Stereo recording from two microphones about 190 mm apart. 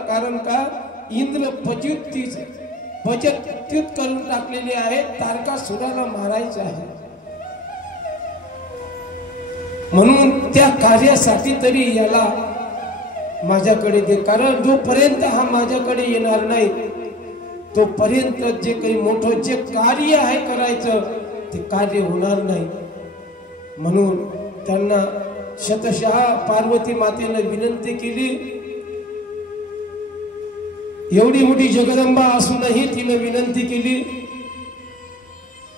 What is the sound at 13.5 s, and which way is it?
A man's voice, 45° left (ahead or behind).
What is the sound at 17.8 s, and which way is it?
Music, 45° left (ahead or behind).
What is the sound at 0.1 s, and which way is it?
A man's voice, 45° left (ahead or behind).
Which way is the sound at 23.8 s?
45° left (ahead or behind).